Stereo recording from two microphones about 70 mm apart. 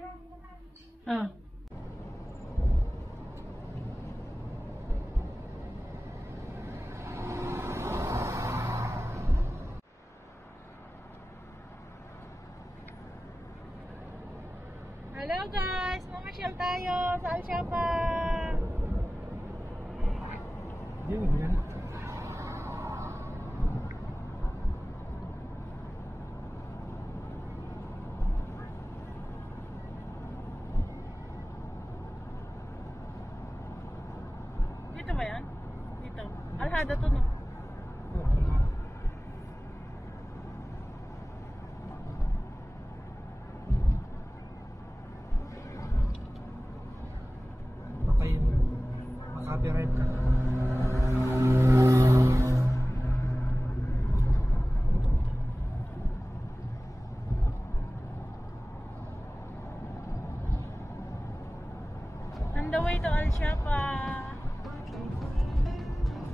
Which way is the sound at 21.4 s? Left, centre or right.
Right.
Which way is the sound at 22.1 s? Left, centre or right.
Right.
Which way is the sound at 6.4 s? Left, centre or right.
Right.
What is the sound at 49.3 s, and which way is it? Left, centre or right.
Vehicle, right.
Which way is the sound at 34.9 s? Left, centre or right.
Centre.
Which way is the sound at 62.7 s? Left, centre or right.
Centre.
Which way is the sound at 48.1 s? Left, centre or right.
Right.